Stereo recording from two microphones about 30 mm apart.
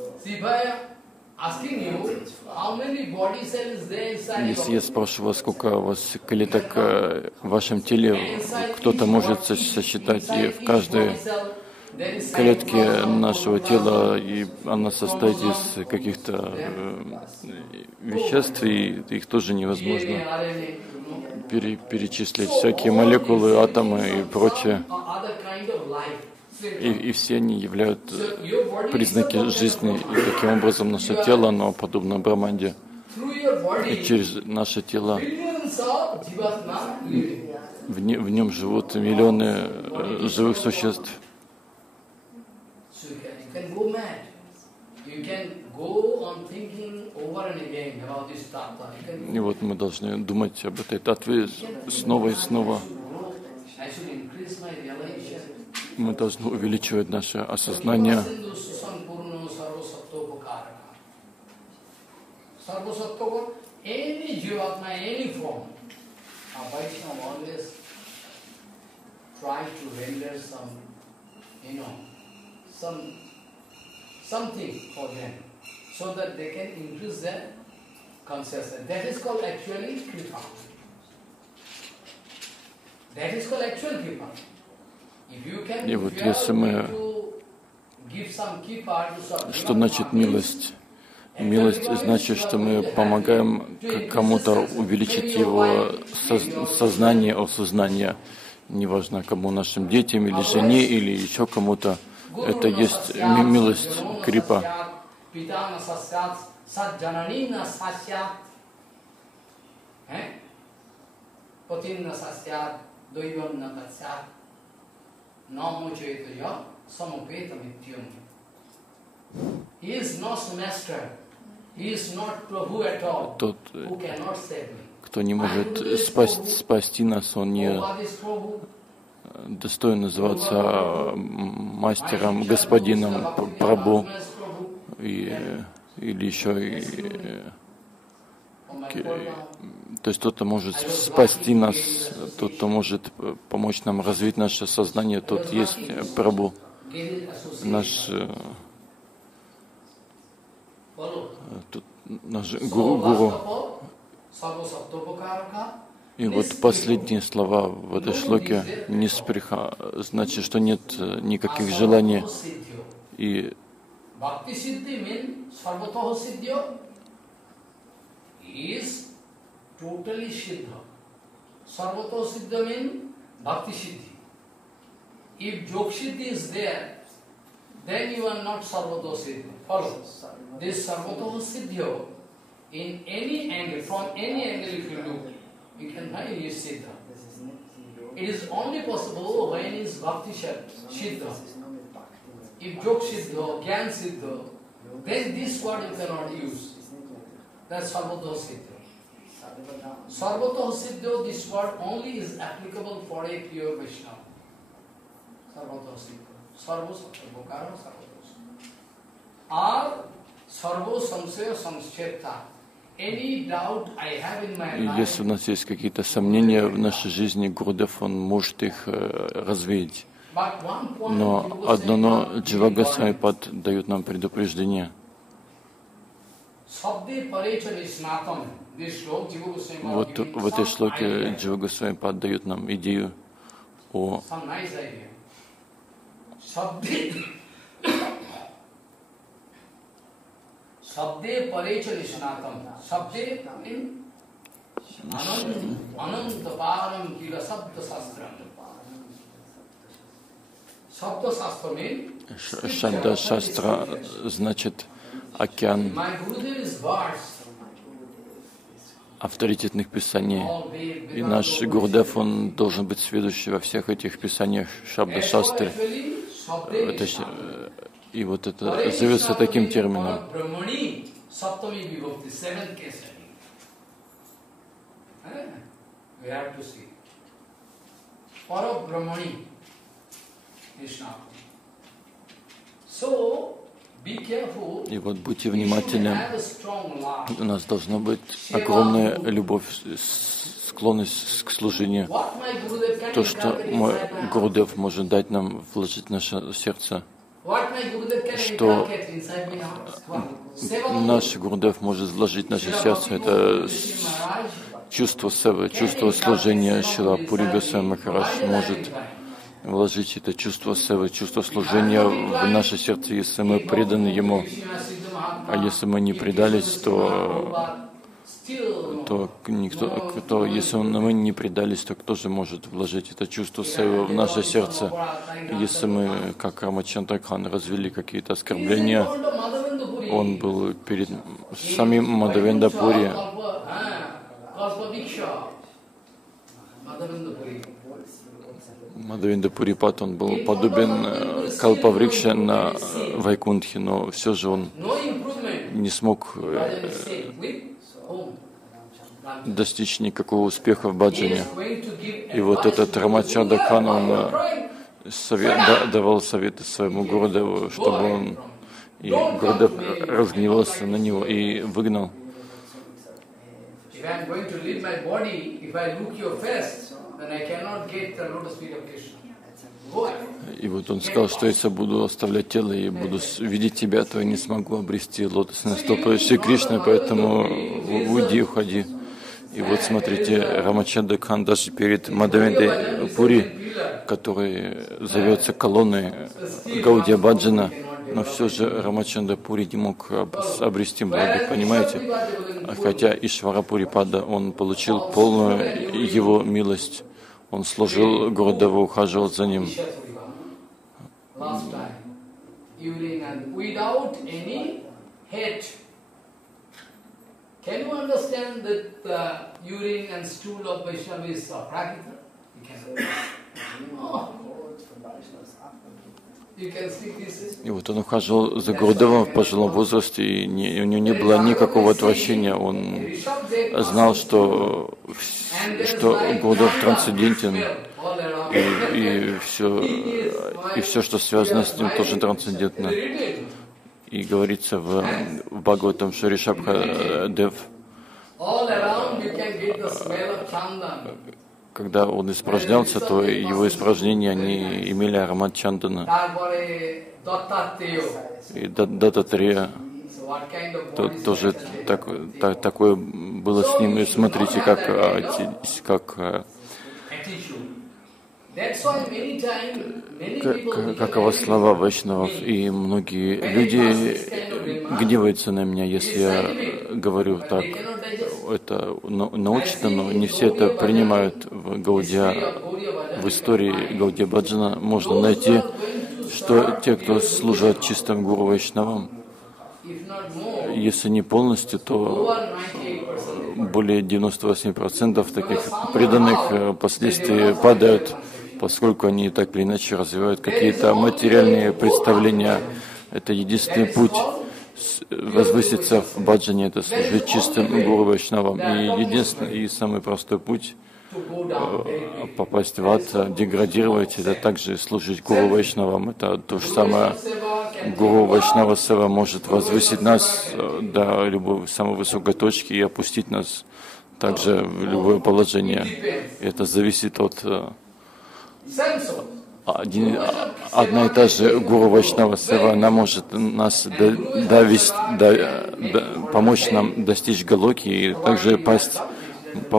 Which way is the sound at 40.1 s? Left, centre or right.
Left.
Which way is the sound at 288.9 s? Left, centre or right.
Left.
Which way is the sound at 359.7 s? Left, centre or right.
Centre.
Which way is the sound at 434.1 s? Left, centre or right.
Left.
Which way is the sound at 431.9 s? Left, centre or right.
Left.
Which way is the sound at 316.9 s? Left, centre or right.
Centre.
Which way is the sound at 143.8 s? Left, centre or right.
Left.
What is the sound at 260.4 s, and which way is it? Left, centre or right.
A man's voice, centre.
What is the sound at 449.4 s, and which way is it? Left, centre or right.
Speech, left.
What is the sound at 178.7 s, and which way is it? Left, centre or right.
A man's voice, centre.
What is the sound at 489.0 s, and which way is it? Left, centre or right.
Speech, left.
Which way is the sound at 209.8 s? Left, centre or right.
Centre.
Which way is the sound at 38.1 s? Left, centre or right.
Left.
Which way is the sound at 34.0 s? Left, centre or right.
Left.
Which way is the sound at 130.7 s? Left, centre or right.
Left.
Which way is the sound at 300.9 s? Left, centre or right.
Left.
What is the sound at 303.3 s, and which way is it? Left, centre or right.
Speech, left.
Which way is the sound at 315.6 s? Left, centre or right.
Left.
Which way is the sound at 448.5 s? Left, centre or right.
Left.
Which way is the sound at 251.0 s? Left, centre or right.
Centre.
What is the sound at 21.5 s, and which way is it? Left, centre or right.
Speech, left.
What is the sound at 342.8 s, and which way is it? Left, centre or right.
Speech, centre.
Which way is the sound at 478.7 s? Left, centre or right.
Left.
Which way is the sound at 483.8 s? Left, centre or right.
Left.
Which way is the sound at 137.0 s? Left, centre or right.
Left.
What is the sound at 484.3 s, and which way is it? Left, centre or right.
A man's voice, left.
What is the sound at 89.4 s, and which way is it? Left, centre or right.
Speech, left.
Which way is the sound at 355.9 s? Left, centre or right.
Centre.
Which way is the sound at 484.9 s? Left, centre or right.
Left.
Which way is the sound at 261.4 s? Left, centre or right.
Left.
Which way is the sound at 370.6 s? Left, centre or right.
Left.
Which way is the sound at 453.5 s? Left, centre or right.
Left.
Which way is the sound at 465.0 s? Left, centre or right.
Left.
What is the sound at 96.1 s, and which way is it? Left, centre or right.
A man's voice, left.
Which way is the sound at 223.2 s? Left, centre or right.
Left.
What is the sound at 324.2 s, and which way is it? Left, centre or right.
Speech, centre.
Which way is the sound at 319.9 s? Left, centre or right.
Centre.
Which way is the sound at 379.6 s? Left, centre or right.
Centre.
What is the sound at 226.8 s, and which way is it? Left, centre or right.
A man's voice, centre.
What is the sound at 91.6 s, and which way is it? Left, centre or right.
Speech, left.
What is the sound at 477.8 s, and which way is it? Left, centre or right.
Speech, left.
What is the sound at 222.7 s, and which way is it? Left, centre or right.
Speech, left.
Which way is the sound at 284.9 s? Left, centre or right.
Left.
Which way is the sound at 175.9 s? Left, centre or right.
Centre.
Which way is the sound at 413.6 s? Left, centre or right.
Centre.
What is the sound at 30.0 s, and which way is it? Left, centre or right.
Speech, left.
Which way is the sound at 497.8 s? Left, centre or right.
Left.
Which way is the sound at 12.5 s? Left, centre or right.
Left.